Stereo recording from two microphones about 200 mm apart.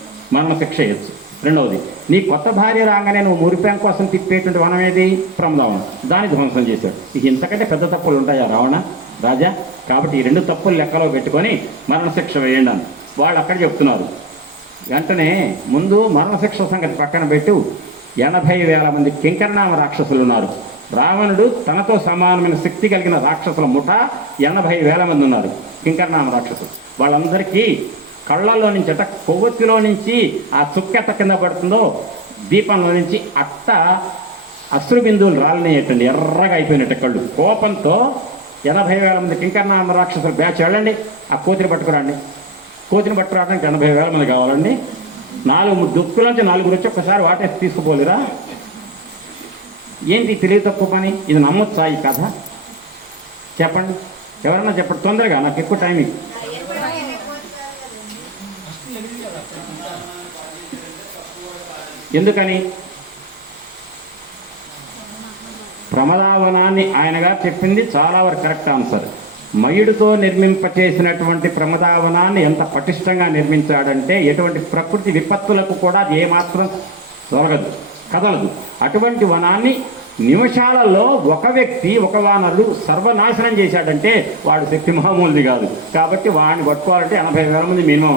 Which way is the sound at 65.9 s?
45° right (ahead or behind).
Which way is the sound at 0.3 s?
50° right (ahead or behind).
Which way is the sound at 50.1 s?
50° right (ahead or behind).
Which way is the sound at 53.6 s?
50° right (ahead or behind).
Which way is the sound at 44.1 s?
55° right (ahead or behind).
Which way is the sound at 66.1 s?
50° right (ahead or behind).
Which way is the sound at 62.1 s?
50° right (ahead or behind).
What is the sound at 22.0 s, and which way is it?
Speech, 50° right (ahead or behind).